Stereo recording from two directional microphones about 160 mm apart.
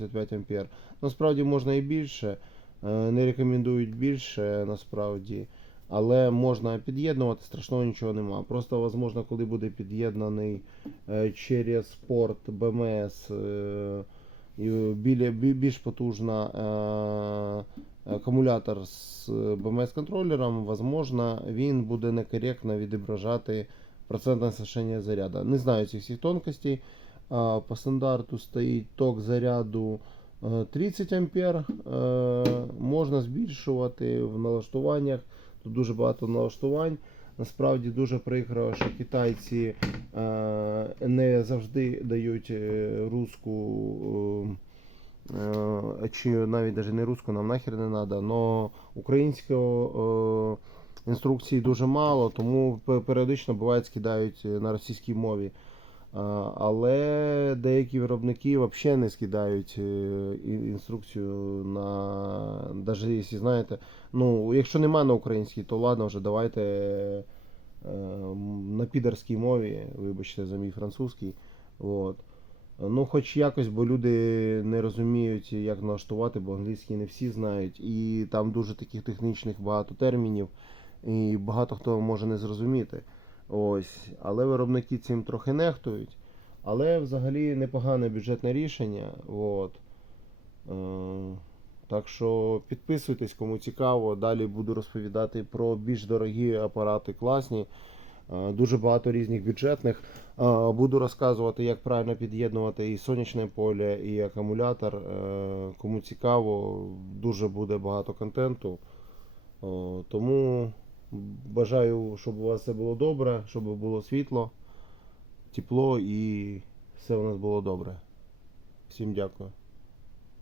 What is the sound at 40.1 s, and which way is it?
Speech, 55° right (ahead or behind).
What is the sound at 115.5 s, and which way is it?
Speech, 40° right (ahead or behind).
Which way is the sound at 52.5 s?
40° right (ahead or behind).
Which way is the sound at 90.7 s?
45° right (ahead or behind).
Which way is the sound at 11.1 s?
50° right (ahead or behind).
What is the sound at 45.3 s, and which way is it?
Speech, 25° right (ahead or behind).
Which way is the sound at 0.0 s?
40° right (ahead or behind).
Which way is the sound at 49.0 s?
50° right (ahead or behind).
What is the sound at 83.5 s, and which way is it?
Speech, 15° right (ahead or behind).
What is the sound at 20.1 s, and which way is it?
Speech, 35° right (ahead or behind).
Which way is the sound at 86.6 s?
50° right (ahead or behind).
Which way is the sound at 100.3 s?
45° right (ahead or behind).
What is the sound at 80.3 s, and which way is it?
Speech, 35° right (ahead or behind).